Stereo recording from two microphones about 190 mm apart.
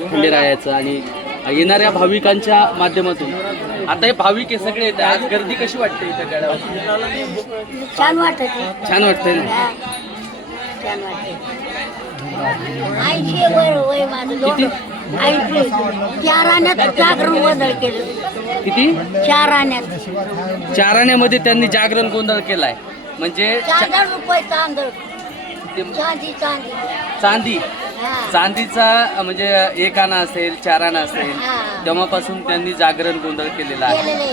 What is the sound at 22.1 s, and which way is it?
Speech, 20° left (ahead or behind).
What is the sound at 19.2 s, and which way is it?
Speech, 10° left (ahead or behind).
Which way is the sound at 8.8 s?
45° left (ahead or behind).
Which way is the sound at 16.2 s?
20° left (ahead or behind).